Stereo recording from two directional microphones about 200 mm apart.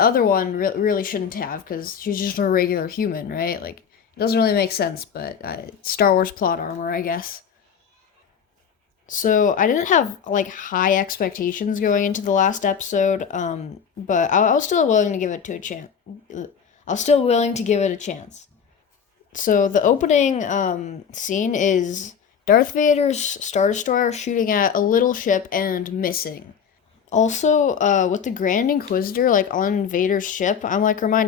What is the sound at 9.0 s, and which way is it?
Speech, 40° left (ahead or behind).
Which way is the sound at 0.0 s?
45° left (ahead or behind).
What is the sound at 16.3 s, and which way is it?
Speech, 40° left (ahead or behind).